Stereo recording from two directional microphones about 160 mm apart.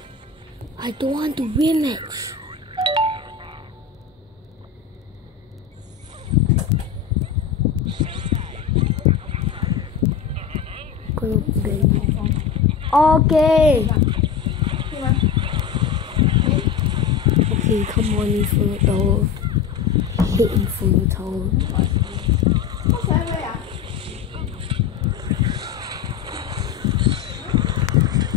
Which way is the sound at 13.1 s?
Centre (ahead or behind).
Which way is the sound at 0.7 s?
30° right (ahead or behind).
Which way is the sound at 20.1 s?
20° right (ahead or behind).